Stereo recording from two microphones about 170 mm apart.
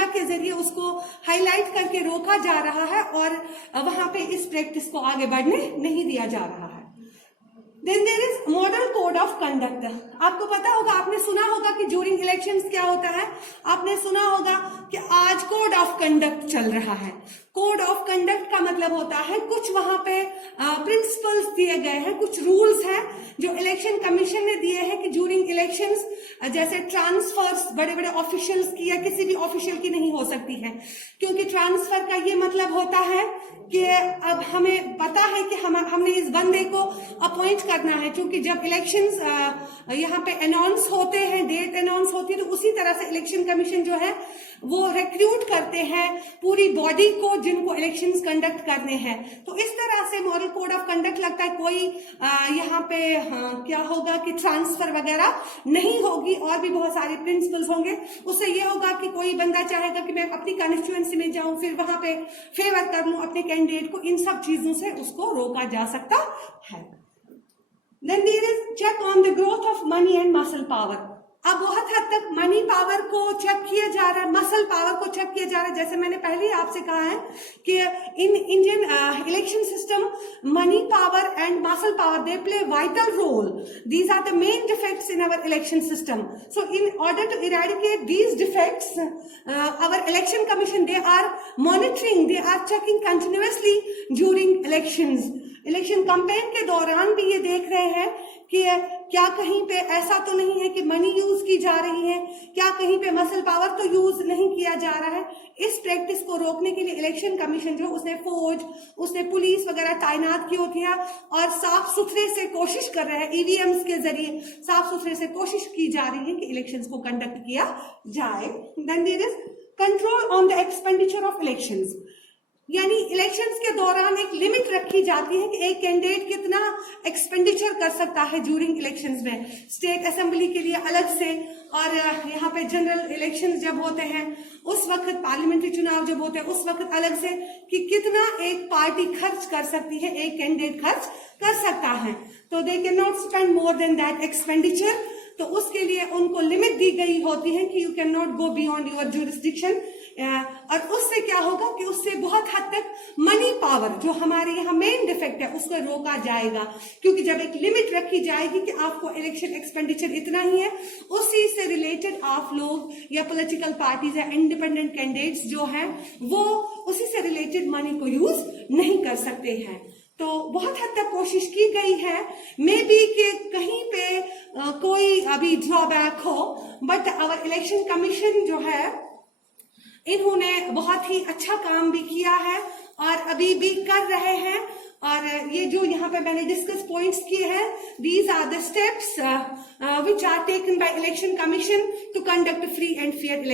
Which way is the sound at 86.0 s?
50° left (ahead or behind).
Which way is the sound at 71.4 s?
55° left (ahead or behind).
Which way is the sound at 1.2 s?
55° left (ahead or behind).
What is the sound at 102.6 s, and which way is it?
A woman's voice, 55° left (ahead or behind).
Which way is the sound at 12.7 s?
55° left (ahead or behind).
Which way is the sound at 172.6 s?
55° left (ahead or behind).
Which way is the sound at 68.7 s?
50° left (ahead or behind).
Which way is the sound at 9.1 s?
40° left (ahead or behind).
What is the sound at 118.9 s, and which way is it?
A woman's voice, 45° left (ahead or behind).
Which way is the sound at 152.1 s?
55° left (ahead or behind).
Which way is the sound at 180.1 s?
65° left (ahead or behind).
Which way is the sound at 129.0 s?
50° left (ahead or behind).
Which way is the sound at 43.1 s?
55° left (ahead or behind).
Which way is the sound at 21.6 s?
55° left (ahead or behind).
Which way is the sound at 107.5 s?
55° left (ahead or behind).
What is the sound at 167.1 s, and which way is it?
A woman's voice, 50° left (ahead or behind).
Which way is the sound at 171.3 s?
50° left (ahead or behind).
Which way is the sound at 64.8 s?
50° left (ahead or behind).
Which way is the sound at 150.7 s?
55° left (ahead or behind).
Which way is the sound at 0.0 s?
50° left (ahead or behind).